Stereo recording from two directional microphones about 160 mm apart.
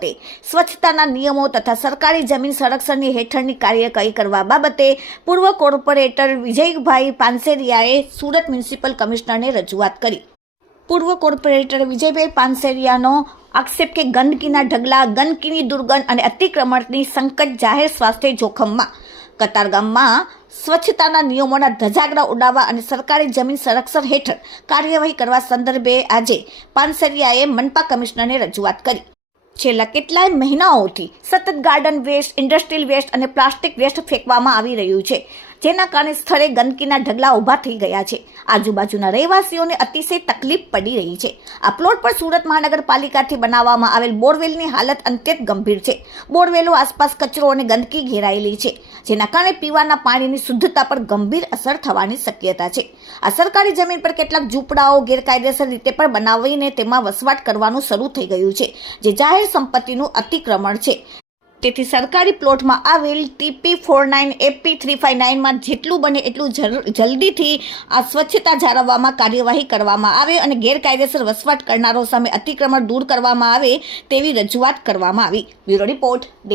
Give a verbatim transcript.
સ્વચ્છતાના નિયમો તથા સરકારી જમીન સંરક્ષણની હેઠળની કાર્યવાહી કરવા બાબતે પૂર્વ કોર્પોરેટર વિજયભાઈ પાનસેરિયાએ સુરત મ્યુનિસિપલ કમિશનરને રજૂઆત કરી. પૂર્વ કોર્પોરેટર વિજયભાઈ પાનસેરિયાનો આક્ષેપ કે ગંદકીના ઢગલા, ગંદકીની દુર્ગંધ અને અતિક્રમણની સંકટ જાહેર સ્વાસ્થ્ય જોખમમાં. કતારગામમાં સ્વચ્છતાના નિયમોના ધજાગરા ઉડાવવા અને સરકારી જમીન સંરક્ષણ હેઠળ કાર્યવાહી કરવા સંદર્ભે આજે પાનસેરિયાએ મનપા કમિશનરને રજૂઆત કરી. છેલ્લા કેટલાય મહિનાઓથી સતત ગાર્ડન વેસ્ટ, ઇન્ડસ્ટ્રીયલ વેસ્ટ અને પ્લાસ્ટિક વેસ્ટ ફેંકવામાં આવી રહ્યું છે, જેના કારણે સ્થળે ગંદકીના ઢગલા ઊભા થઈ ગયા છે. આજુબાજુના રહેવાસીઓને અતિશય તકલીફ પડી રહી છે. આ પ્લોટ પર સુરત મહાનગરપાલિકાથી બનાવવામાં આવેલ બોરવેલની હાલત અત્યંત ગંભીર છે. બોરવેલો આસપાસ કચરો અને ગંદકી ઘેરાયેલી છે, જેના કારણે પીવાના પાણીની શુદ્ધતા પર ગંભીર અસર થવાની શક્યતા છે. આ સરકારી જમીન પર કેટલાક ઝૂંપડાઓ ગેરકાયદેસર રીતે પણ બનાવીને તેમાં વસવાટ કરવાનું શરૂ થઈ ગયું છે, જે જાહેર સંપત્તિનું અતિક્રમણ છે. તેથી સરકારી પ્લોટમાં આવેલ TP four nine AP three five નાઇનમાં જેટલું બને એટલું જલ્દીથી આ સ્વચ્છતા જાળવવામાં કાર્યવાહી કરવામાં આવે અને ગેરકાયદેસર વસવાટ કરનારો સામે અતિક્રમણ દૂર કરવામાં આવે તેવી રજૂઆત કરવામાં આવી. Bureau report.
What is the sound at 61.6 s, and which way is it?
A woman's voice, 40° right (ahead or behind).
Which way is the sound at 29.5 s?
35° right (ahead or behind).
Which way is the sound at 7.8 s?
35° right (ahead or behind).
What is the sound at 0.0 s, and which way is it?
A woman's voice, 20° right (ahead or behind).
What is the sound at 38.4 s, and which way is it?
A woman's voice, 15° right (ahead or behind).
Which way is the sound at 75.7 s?
20° right (ahead or behind).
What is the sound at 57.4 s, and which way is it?
A woman's voice, 20° right (ahead or behind).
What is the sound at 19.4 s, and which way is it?
A woman's voice, 20° right (ahead or behind).